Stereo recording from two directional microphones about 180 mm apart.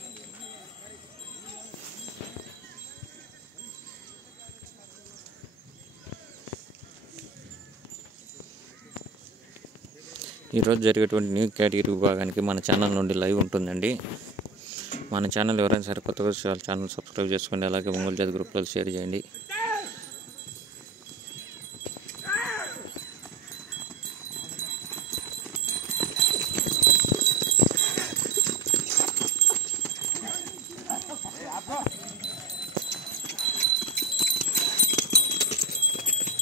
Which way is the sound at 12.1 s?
10° right (ahead or behind).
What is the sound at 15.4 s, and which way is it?
Speech, 35° right (ahead or behind).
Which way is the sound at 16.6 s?
40° right (ahead or behind).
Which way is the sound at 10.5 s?
25° right (ahead or behind).